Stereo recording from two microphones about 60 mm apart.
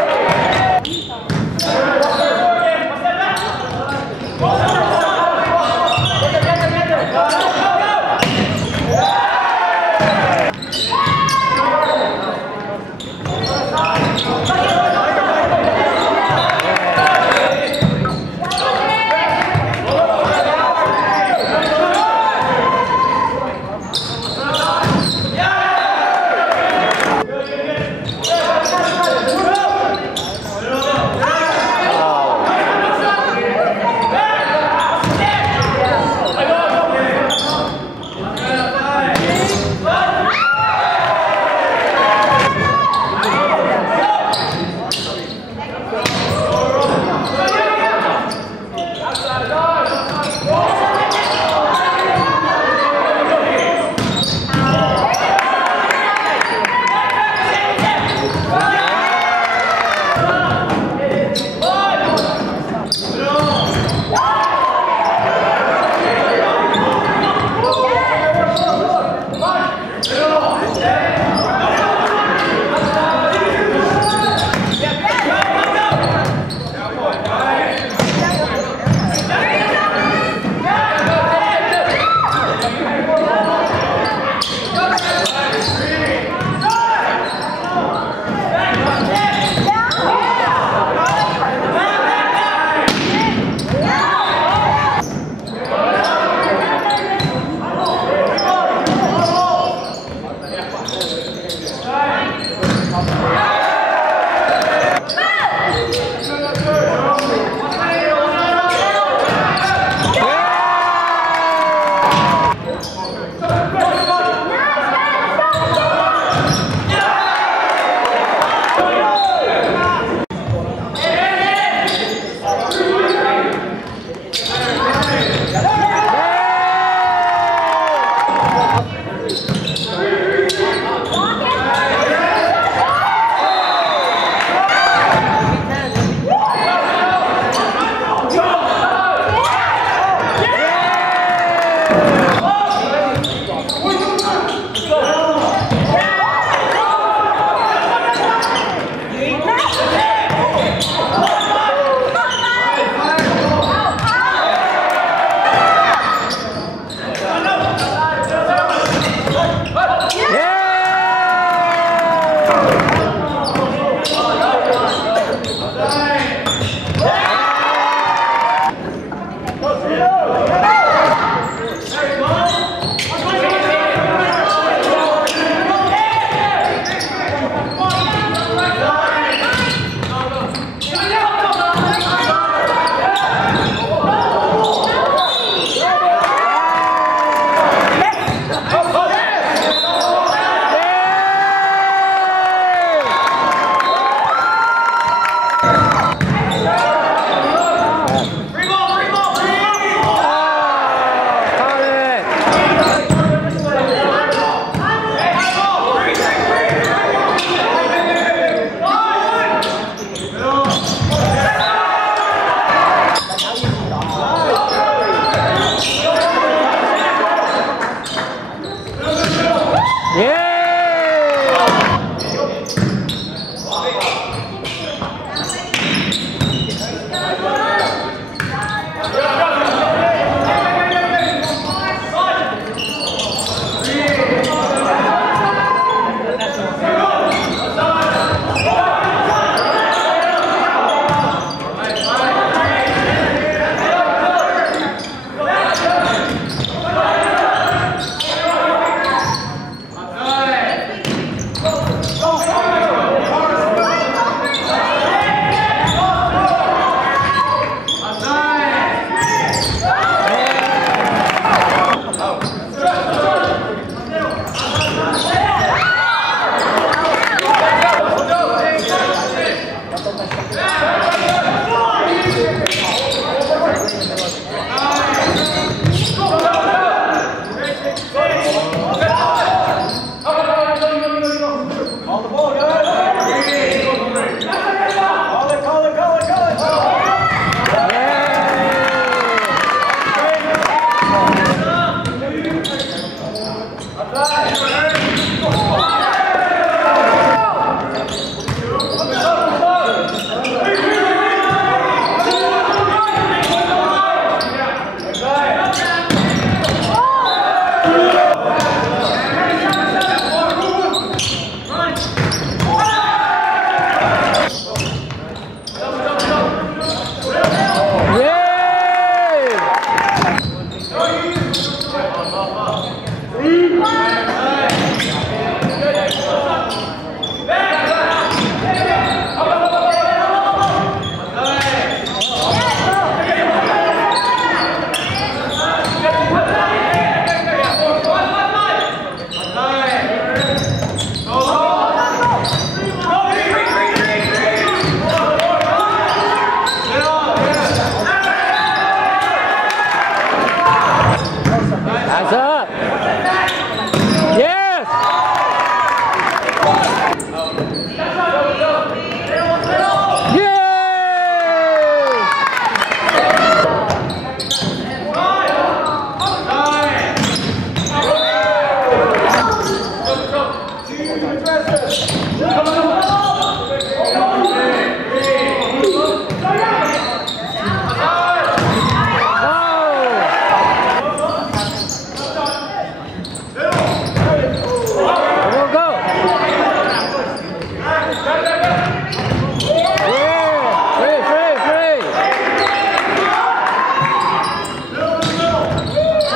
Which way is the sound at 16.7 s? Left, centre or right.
Left.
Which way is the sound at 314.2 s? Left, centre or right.
Centre.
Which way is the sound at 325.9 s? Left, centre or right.
Centre.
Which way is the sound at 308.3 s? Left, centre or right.
Centre.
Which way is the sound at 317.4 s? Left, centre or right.
Centre.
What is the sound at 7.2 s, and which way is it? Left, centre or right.
Basketball bounce, centre.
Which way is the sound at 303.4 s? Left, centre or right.
Centre.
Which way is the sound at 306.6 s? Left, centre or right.
Centre.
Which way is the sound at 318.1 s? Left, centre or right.
Left.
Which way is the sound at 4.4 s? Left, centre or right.
Centre.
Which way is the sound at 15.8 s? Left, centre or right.
Centre.